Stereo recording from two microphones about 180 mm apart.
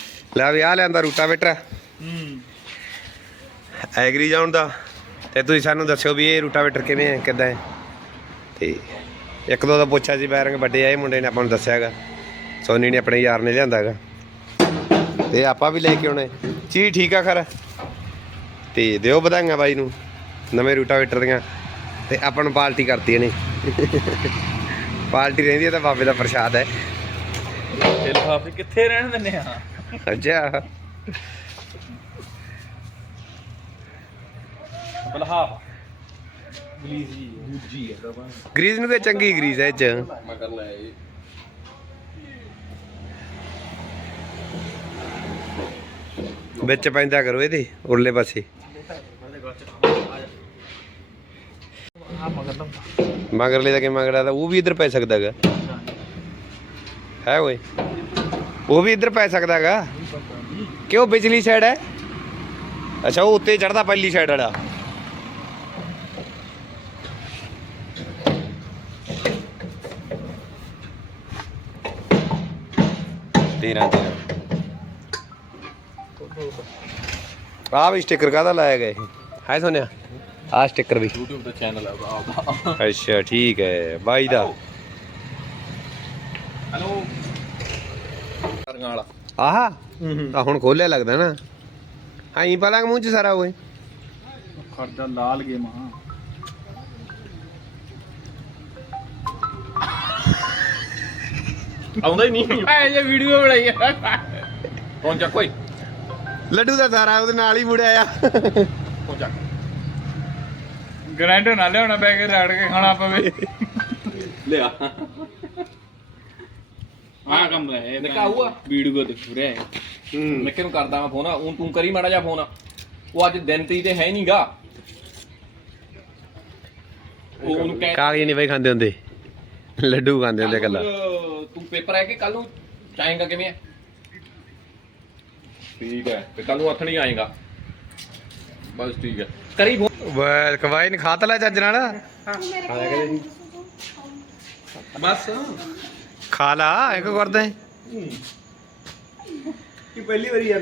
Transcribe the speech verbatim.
ਲੈ ਵੀ ਆ ਲਿਆਂਦਾ ਰੂਟਾਵੇਟਰ ਐਗਰੀ ਜਾਉਣ ਦਾ ਤੇ ਤੁਸੀਂ ਸਾਨੂੰ ਦੱਸਿਓ ਵੀ ਇਹ ਰੂਟਾਵੇਟਰ ਕਿਵੇਂ ਹੈ ਕਿੱਦਾਂ ਹੈ। ਤੇ ਇੱਕ ਦੋ ਦਾ ਪੁੱਛਿਆ ਸੀ ਬੈਰਿੰਗ ਵੱਡੇ ਆਏ ਮੁੰਡੇ ਨੇ ਆਪਾਂ ਨੂੰ ਦੱਸਿਆ ਹੈਗਾ, ਸੋਨੀ ਨੇ ਆਪਣੇ ਯਾਰ ਨੇ ਲਿਆਂਦਾ ਹੈਗਾ ਤੇ ਆਪਾਂ ਵੀ ਲੈ ਕੇ ਆਉਣੇ ਚੀਜ਼ ਠੀਕ ਆ ਖਰ। ਤੇ ਦਿਓ ਵਧਾਈਆਂ ਬਾਈ ਨੂੰ ਨਵੇਂ ਰੂਟਾਵੇਟਰ ਦੀਆਂ ਤੇ ਆਪਾਂ ਨੂੰ ਪਾਰਟੀ ਕਰਤੀ ਇਹਨੇ ਪਾਰਟੀ ਰਹਿੰਦੀ ਹੈ ਤਾਂ ਬਾਬੇ ਦਾ ਪ੍ਰਸ਼ਾਦ ਹੈ। ਲਿਫਾਫੇ ਕਿੱਥੇ ਰਹਿਣ ਦਿੰਦੇ ਆ। ਅੱਛਾ ਬਲਹਾਫ ਗਰੀਸ ਜੀ ਦੂਜੀ ਹੈ ਗਰੀਸ ਨੂੰ ਤੇ ਚੰਗੀ ਗਰੀਸ ਹੈ ਇਹ ਚ ਮੈਂ ਕਰ ਲਿਆ ਇਹ ਵਿੱਚ ਪੈਂਦਾ ਕਰੋ ਇਹਦੇ ਉਰਲੇ ਪਾਸੇ ਮਗਰਲੇ ਦਾ ਕਿ ਮਗੜਾ ਦਾ ਉਹ ਵੀ ਇੱਧਰ ਪੈ ਸਕਦਾ ਹੈਗਾ ਹੈ ਓਏ ਉਹ ਵੀ ਇੱਧਰ ਪੈ ਸਕਦਾ ਹੈਗਾ ਕਿਉਂ ਪਿਛਲੀ ਸਾਈਡ ਹੈ। ਅੱਛਾ ਉਹ ਉੱਤੇ ਚੜਦਾ ਪਹਿਲੀ ਸਾਈਡ ਵਾਲਾ ਤੇਰਾਂ ਤੇਰਾਂ ਆ ਵੀ ਸਟਿੱਕਰ ਕਾਹਦਾ ਲਾਇਆ ਗਿਆ ਇਹ ਹੈ ਸੋਨਿਆ ਆ ਸਟਿੱਕਰ ਵੀ YouTube ਦਾ ਚੈਨਲ ਹੈ। ਅੱਛਾ ਠੀਕ ਹੈ ਬਾਈ ਦਾ ਹੈਲੋ ਵਾਲਾ ਆਹ ਤਾਂ ਹੁਣ ਖੋਲਿਆ ਲੱਗਦਾ ਨਾ ਆਈ ਪਾਲਾਂਗੇ ਮੂੰਹ ਚ ਸਾਰਾ ਓਏ ਖਰਚਾ ਲਾਲ ਗੇਮ ਹਾਂ ਆਉਂਦਾ ਹੀ ਨਹੀਂ ਐ ਜੇ ਵੀਡੀਓ ਬਣਾਈ ਆ ਕੌਣ ਚੱਕ ਓਏ ਲੱਡੂ ਦਾ ਸਾਰਾ ਉਹਦੇ ਨਾਲ ਹੀ ਮੁੜਿਆ ਆ ਕੌਣ ਚੱਕ ਗ੍ਰਾਈਂਡਰ ਨਾਲ ਲਿਆਉਣਾ ਪੈ ਕੇ ਰੜ ਕੇ ਖਾਣਾ ਪਵੇ ਲਿਆ ਆ ਕੰਮ ਹੈ ਨਿਕਾ ਹੁਆ ਵੀਡੀਓ ਤੇ ਫੁਰਿਆ ਹੂੰ ਮੈਂ ਕਿਹਨੂੰ ਕਰਦਾ ਮੈਂ ਫੋਨ ਉਹ ਤੂੰ ਕਰੀ ਮਾੜਾ ਜਿਹਾ ਫੋਨ ਉਹ ਅੱਜ ਦਿਨ ਤੀ ਤੇ ਹੈ ਨਹੀਂਗਾ ਉਹ ਉਹਨੂੰ ਕਹਿ ਕਾਗਜ਼ ਨਹੀਂ ਬਈ ਖਾਂਦੇ ਹੁੰਦੇ ਲੱਡੂ ਖਾਂਦੇ ਹੁੰਦੇ ਕੱਲਾ ਤੂੰ ਪੇਪਰ ਹੈ ਕਿ ਕੱਲ ਨੂੰ ਚਾਹੇਗਾ ਕਿਵੇਂ ਹੈ ਠੀਕ ਹੈ ਤੇ ਕੱਲ ਨੂੰ ਹੱਥ ਨਹੀਂ ਆਏਗਾ ਬਸ ਠੀਕ ਹੈ ਕਰੀ ਵੈਲ ਕਵਾਈ ਨੇ ਖਾਤ ਲੈ ਚੱਜ ਨਾਲ ਬਸ ਖਾ ਲਾ ਇੱਕ ਕਰਦਾ ਕੀ ਪਹਿਲੀ ਵਾਰੀ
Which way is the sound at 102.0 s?
Centre (ahead or behind).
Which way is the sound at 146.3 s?
5° right (ahead or behind).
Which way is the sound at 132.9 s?
35° right (ahead or behind).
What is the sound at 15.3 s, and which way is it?
Speech, 20° left (ahead or behind).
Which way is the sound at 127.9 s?
5° left (ahead or behind).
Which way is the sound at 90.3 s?
15° right (ahead or behind).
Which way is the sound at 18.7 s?
Centre (ahead or behind).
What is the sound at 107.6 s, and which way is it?
A man's voice, 35° right (ahead or behind).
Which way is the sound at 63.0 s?
Centre (ahead or behind).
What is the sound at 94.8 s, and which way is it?
A man's voice, 15° left (ahead or behind).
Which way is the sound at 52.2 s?
Centre (ahead or behind).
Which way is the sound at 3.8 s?
5° left (ahead or behind).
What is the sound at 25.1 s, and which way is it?
Speech, 5° left (ahead or behind).